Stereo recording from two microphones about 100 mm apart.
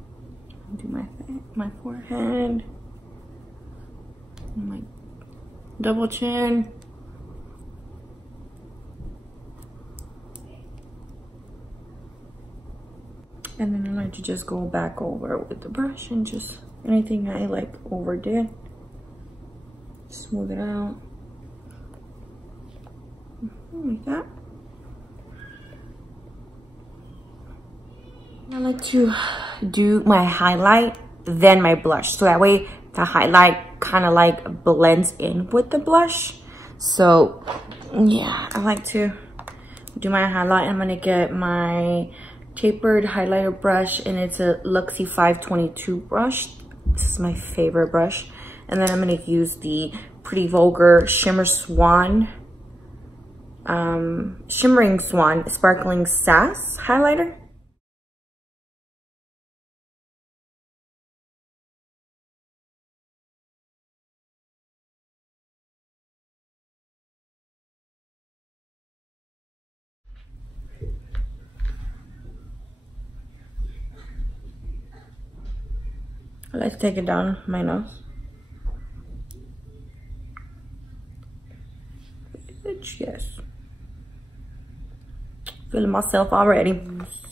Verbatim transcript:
Do my my forehead, my double chin. And then I like to just go back over it with the brush and just anything I like overdid, smooth it out like that. I like to do my highlight, then my blush, so that way the highlight kind of like blends in with the blush. So yeah, I like to do my highlight. I'm gonna get my tapered highlighter brush, and it's a Luxie five twenty-two brush. This is my favorite brush. And then I'm gonna use the Pretty Vulgar Shimmer Swan, um, Shimmering Swan Sparkling Sass highlighter. I like to take it down my nose. Yes. Feeling myself already.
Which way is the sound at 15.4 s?
20° right (ahead or behind).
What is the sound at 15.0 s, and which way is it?
Speech, 10° right (ahead or behind).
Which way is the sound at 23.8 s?
25° right (ahead or behind).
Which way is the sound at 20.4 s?
35° right (ahead or behind).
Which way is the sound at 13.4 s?
15° right (ahead or behind).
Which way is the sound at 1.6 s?
15° right (ahead or behind).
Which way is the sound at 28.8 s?
55° right (ahead or behind).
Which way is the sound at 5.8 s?
20° right (ahead or behind).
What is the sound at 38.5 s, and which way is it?
A woman's voice, 30° right (ahead or behind).